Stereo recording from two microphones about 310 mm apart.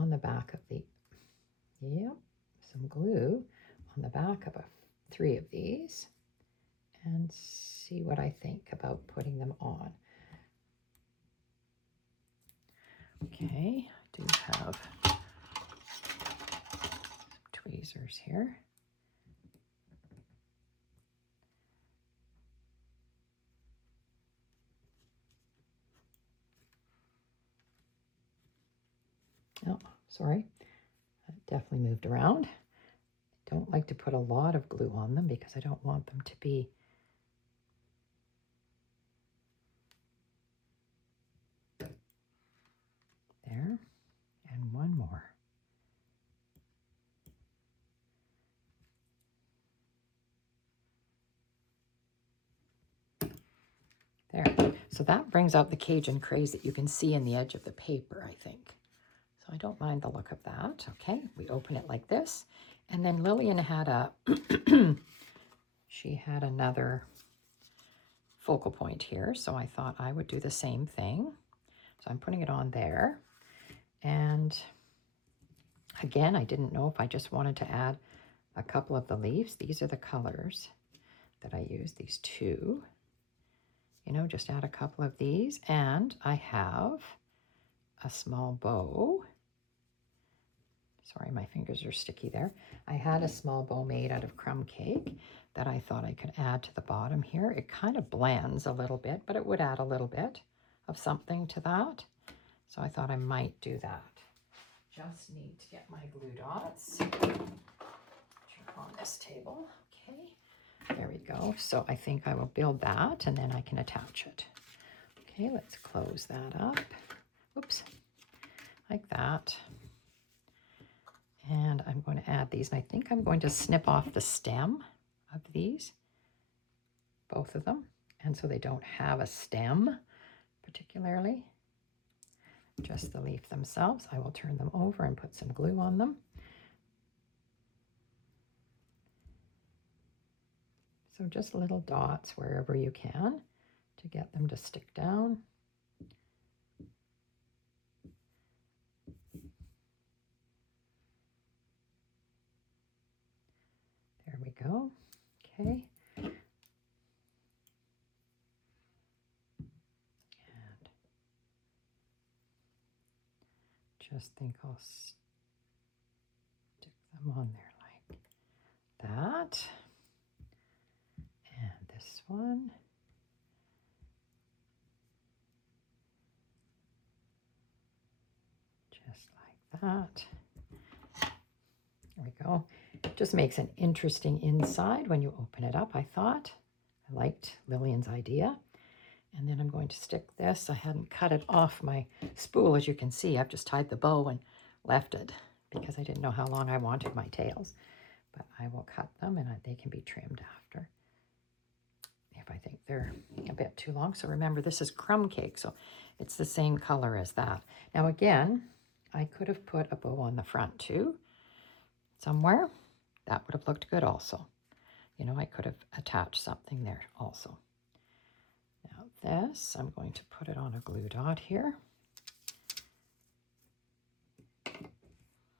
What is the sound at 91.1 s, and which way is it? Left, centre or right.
Speech, left.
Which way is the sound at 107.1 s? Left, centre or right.
Centre.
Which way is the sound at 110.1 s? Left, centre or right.
Centre.